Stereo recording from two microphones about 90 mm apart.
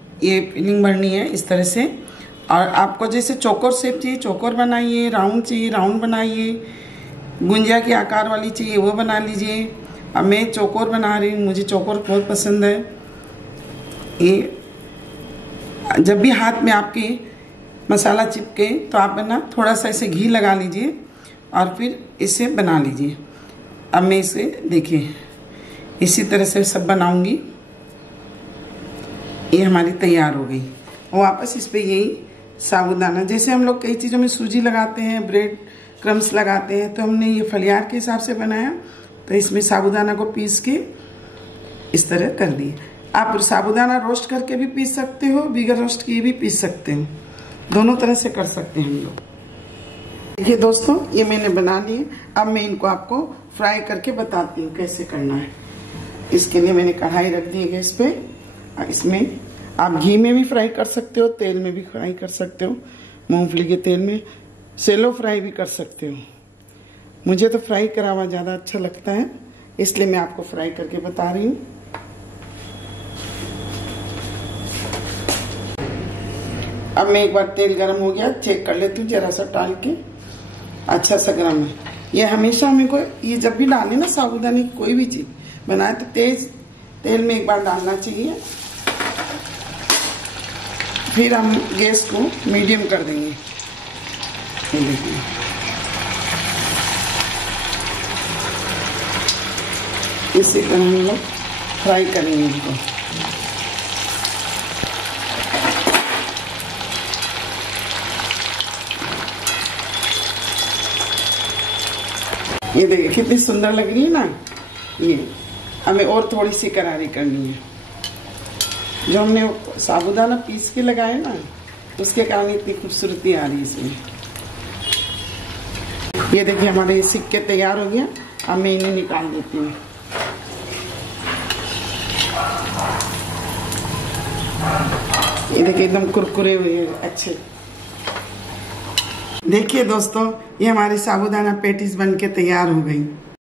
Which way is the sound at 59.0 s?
20° right (ahead or behind).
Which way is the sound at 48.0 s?
20° left (ahead or behind).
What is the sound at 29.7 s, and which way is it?
A woman's voice, 5° left (ahead or behind).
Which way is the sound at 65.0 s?
30° left (ahead or behind).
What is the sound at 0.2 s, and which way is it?
A man's voice, centre (ahead or behind).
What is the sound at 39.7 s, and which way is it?
A woman's voice, 15° left (ahead or behind).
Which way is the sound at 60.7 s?
25° left (ahead or behind).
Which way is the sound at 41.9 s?
20° left (ahead or behind).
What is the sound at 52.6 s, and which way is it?
Speech, 25° left (ahead or behind).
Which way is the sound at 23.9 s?
5° left (ahead or behind).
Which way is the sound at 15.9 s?
5° left (ahead or behind).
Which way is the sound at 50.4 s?
20° right (ahead or behind).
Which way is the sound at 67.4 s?
25° left (ahead or behind).